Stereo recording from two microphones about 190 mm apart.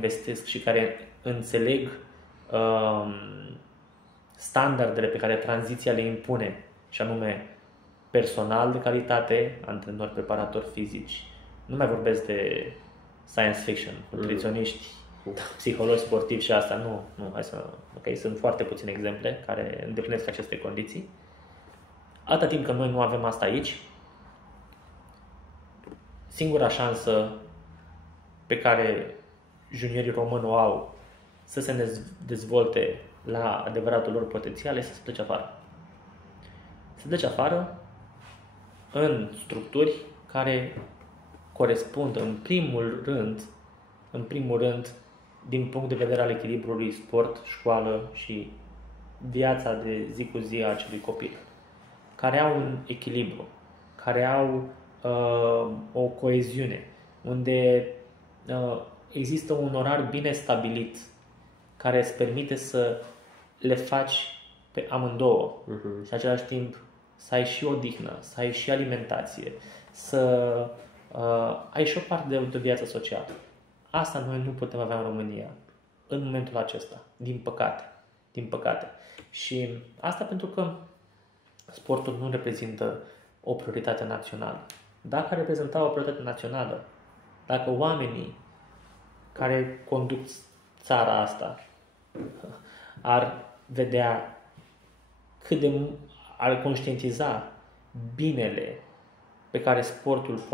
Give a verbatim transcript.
investesc și care înțeleg uh, standardele pe care tranziția le impune, și anume personal de calitate, antrenori, preparatori fizici. Nu mai vorbesc de science fiction, nutriționiști, mm. psihologi sportivi și asta. Nu, nu, hai să... Ok, sunt foarte puține exemple care îndeplinesc aceste condiții. Atâta timp că noi nu avem asta aici, singura șansă pe care juniorii români o au să se dezvolte la adevăratul lor potențial este să plece afară. Să plece afară în structuri care corespund în primul rând, în primul rând, din punct de vedere al echilibrului sport, școală și viața de zi cu zi a acelui copil, care au un echilibru, care au uh, o coeziune, unde uh, există un orar bine stabilit care îți permite să le faci pe amândouă uh-huh. și în același timp să ai și odihnă, să ai și alimentație, să uh, ai și o parte de, de viață socială. Asta noi nu putem avea în România în momentul acesta, din păcate. Din păcate. Și asta pentru că sportul nu reprezintă o prioritate națională. Dacă reprezenta o prioritate națională, dacă oamenii care conduc țara asta ar vedea cât de ar conștientiza binele pe care sportul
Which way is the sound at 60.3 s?
25° right (ahead or behind).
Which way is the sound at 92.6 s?
20° right (ahead or behind).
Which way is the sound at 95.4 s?
20° right (ahead or behind).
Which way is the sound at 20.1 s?
20° right (ahead or behind).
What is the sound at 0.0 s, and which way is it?
Speech, 25° right (ahead or behind).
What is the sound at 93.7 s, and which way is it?
Speech, 20° right (ahead or behind).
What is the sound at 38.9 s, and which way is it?
Speech, 25° right (ahead or behind).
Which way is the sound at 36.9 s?
20° right (ahead or behind).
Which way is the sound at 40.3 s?
25° right (ahead or behind).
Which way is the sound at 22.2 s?
25° right (ahead or behind).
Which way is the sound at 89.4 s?
20° right (ahead or behind).